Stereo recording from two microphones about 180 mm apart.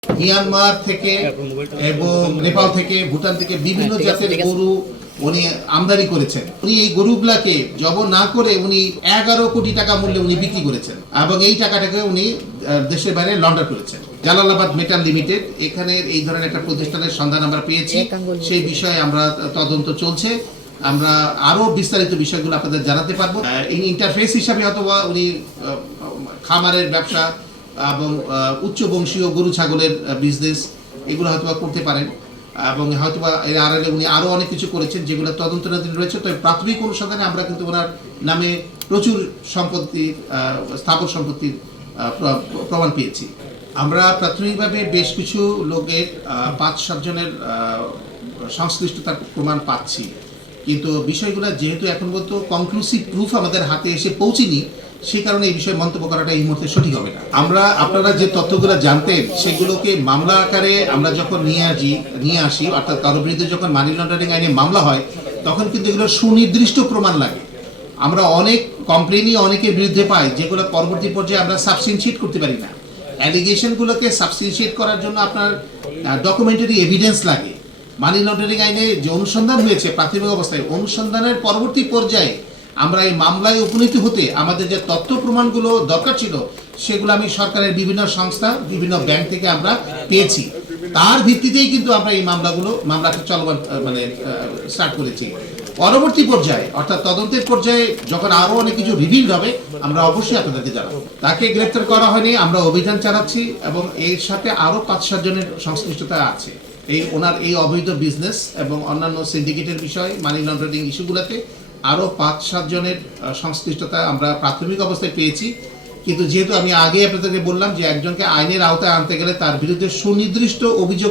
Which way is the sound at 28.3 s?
30° right (ahead or behind).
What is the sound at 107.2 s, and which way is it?
A man's voice, 30° right (ahead or behind).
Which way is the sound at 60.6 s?
30° right (ahead or behind).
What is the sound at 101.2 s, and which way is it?
A man's voice, 30° right (ahead or behind).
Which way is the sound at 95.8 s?
25° right (ahead or behind).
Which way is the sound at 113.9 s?
30° right (ahead or behind).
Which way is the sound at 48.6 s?
30° right (ahead or behind).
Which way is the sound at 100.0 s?
30° right (ahead or behind).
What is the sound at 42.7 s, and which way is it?
A man's voice, 25° right (ahead or behind).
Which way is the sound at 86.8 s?
30° right (ahead or behind).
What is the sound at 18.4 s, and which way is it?
A man's voice, 30° right (ahead or behind).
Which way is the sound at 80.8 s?
30° right (ahead or behind).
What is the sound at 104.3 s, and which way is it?
A man's voice, 30° right (ahead or behind).